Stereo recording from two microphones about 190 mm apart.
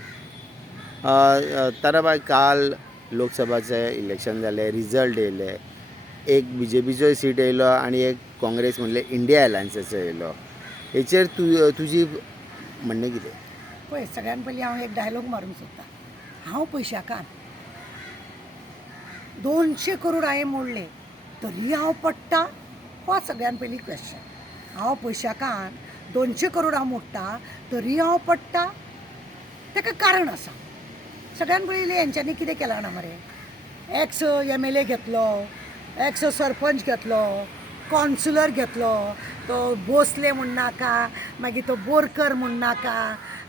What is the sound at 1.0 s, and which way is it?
Speech, 15° right (ahead or behind).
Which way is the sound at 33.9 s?
25° right (ahead or behind).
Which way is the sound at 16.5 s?
30° right (ahead or behind).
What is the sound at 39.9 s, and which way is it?
Speech, 10° right (ahead or behind).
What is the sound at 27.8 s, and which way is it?
Speech, 15° right (ahead or behind).